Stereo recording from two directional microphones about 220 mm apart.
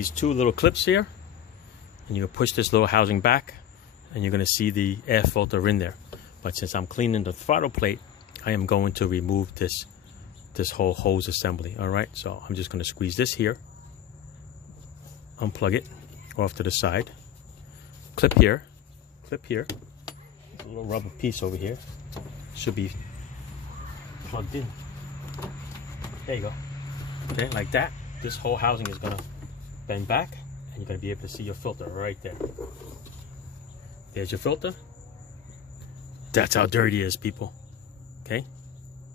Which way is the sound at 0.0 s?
35° left (ahead or behind).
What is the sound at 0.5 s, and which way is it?
Speech, 50° left (ahead or behind).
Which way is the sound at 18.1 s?
45° left (ahead or behind).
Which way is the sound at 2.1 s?
50° left (ahead or behind).